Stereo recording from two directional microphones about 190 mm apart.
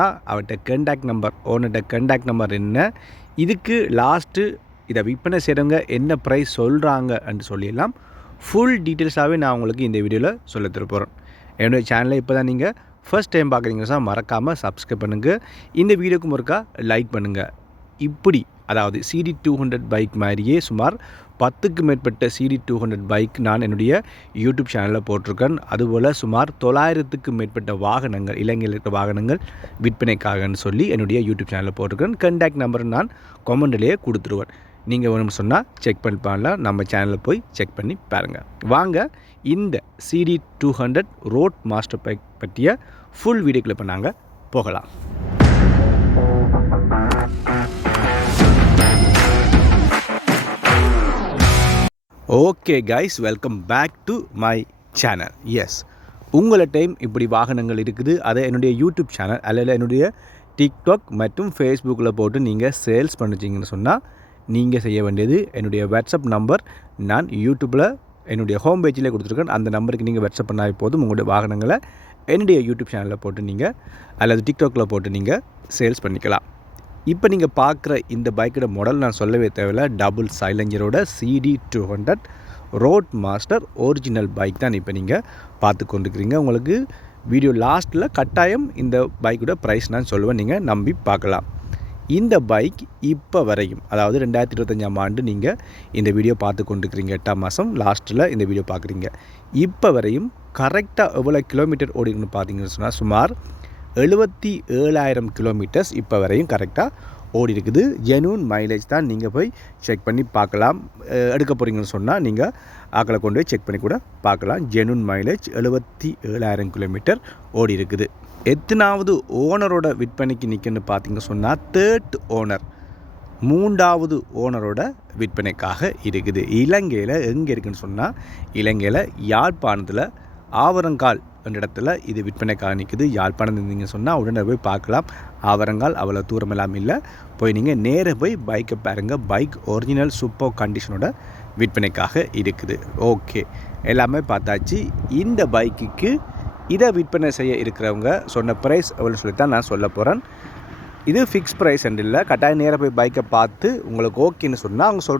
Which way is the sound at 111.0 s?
Centre (ahead or behind).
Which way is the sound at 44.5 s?
5° left (ahead or behind).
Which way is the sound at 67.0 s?
Centre (ahead or behind).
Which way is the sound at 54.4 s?
10° left (ahead or behind).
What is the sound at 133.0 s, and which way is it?
Speech, centre (ahead or behind).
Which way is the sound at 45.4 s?
Centre (ahead or behind).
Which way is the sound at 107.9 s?
20° left (ahead or behind).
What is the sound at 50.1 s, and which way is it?
Music, centre (ahead or behind).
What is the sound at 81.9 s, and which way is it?
Speech, 10° left (ahead or behind).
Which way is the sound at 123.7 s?
Centre (ahead or behind).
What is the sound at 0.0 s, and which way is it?
Speech, centre (ahead or behind).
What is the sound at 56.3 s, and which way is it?
Speech, centre (ahead or behind).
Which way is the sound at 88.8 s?
5° right (ahead or behind).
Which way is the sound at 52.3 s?
Centre (ahead or behind).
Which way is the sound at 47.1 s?
Centre (ahead or behind).